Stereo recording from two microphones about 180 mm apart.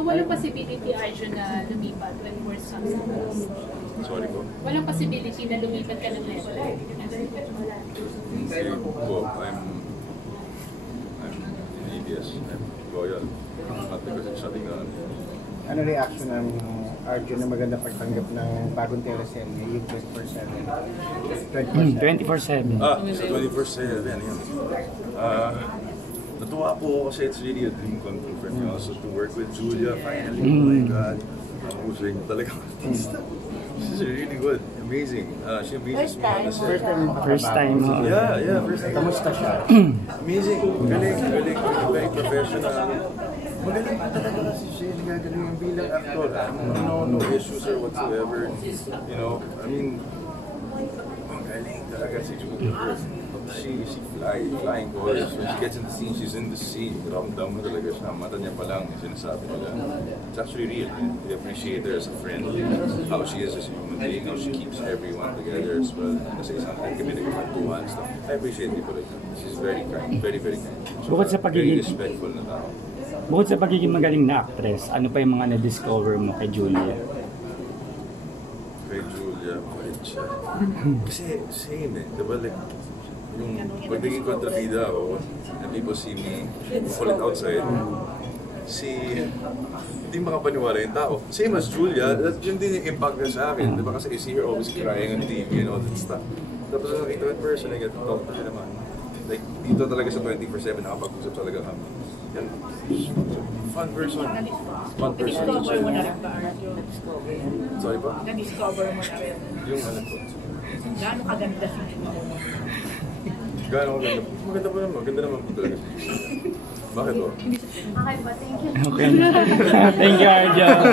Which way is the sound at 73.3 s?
45° right (ahead or behind).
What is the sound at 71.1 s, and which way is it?
A man's voice, 40° right (ahead or behind).